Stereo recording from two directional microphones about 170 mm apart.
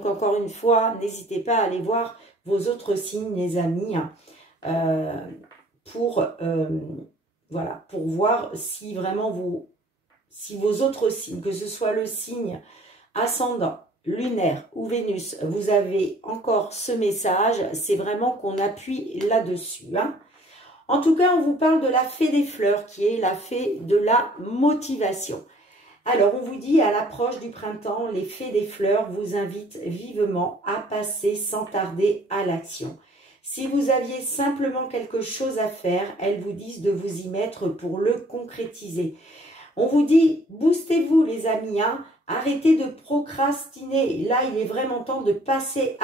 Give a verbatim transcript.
Encore une fois, n'hésitez pas à aller voir vos autres signes, les amis, euh, pour, euh, voilà, pour voir si vraiment vous, si vos autres signes, que ce soit le signe ascendant, lunaire ou Vénus, vous avez encore ce message, c'est vraiment qu'on appuie là-dessus. Hein. En tout cas, on vous parle de la fée des fleurs, qui est la fée de la motivation. Alors, on vous dit, à l'approche du printemps, les fées des fleurs vous invitent vivement à passer sans tarder à l'action. Si vous aviez simplement quelque chose à faire, elles vous disent de vous y mettre pour le concrétiser. On vous dit, boostez-vous les amis, hein, arrêtez de procrastiner. Là, il est vraiment temps de passer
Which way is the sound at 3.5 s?
40° left (ahead or behind).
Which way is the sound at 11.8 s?
40° left (ahead or behind).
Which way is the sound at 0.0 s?
40° left (ahead or behind).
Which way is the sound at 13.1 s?
40° left (ahead or behind).